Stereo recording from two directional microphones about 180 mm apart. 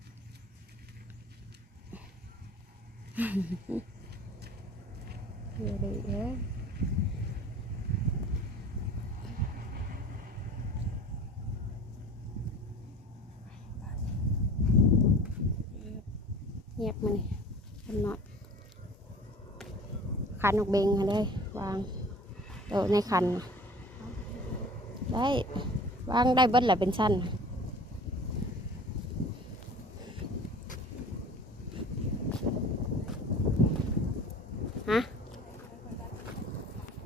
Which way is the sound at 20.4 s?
15° right (ahead or behind).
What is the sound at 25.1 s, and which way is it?
A woman's voice, 25° right (ahead or behind).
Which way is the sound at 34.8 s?
Centre (ahead or behind).